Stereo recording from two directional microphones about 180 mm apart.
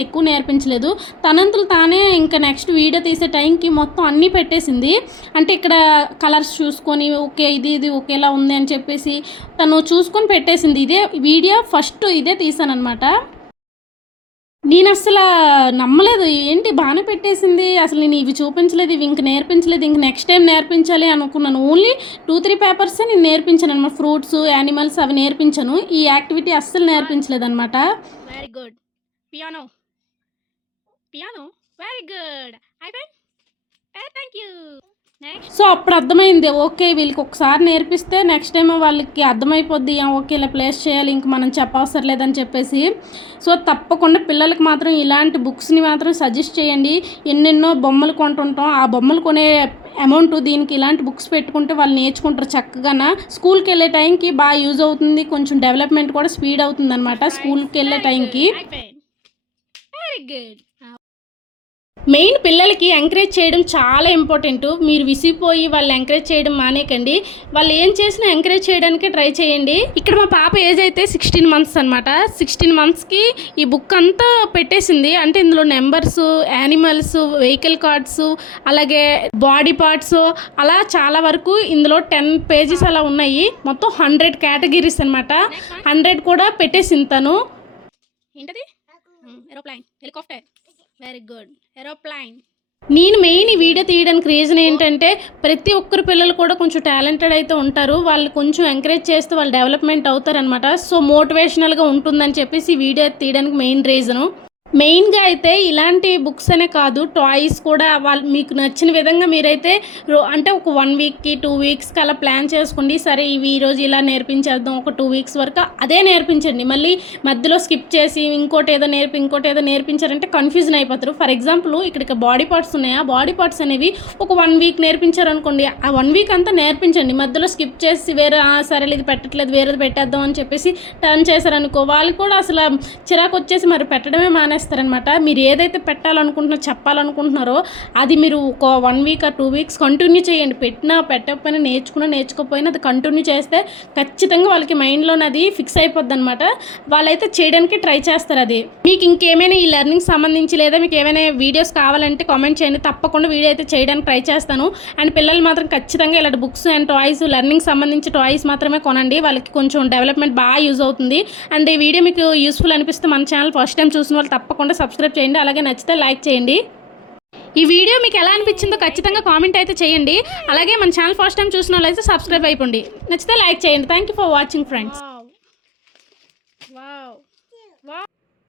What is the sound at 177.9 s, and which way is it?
Vehicle, 10° left (ahead or behind).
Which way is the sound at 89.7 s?
Centre (ahead or behind).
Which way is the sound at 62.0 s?
35° left (ahead or behind).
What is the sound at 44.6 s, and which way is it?
A woman's voice, 20° left (ahead or behind).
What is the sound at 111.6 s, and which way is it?
A woman's voice, 40° left (ahead or behind).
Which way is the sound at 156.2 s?
35° left (ahead or behind).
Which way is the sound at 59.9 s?
10° right (ahead or behind).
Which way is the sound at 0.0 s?
25° left (ahead or behind).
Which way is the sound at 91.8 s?
Centre (ahead or behind).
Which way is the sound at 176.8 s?
5° left (ahead or behind).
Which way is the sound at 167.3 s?
50° left (ahead or behind).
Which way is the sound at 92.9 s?
45° left (ahead or behind).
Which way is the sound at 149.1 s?
45° left (ahead or behind).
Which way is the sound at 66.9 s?
40° left (ahead or behind).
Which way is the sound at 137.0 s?
25° left (ahead or behind).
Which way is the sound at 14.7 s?
35° left (ahead or behind).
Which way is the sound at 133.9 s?
35° left (ahead or behind).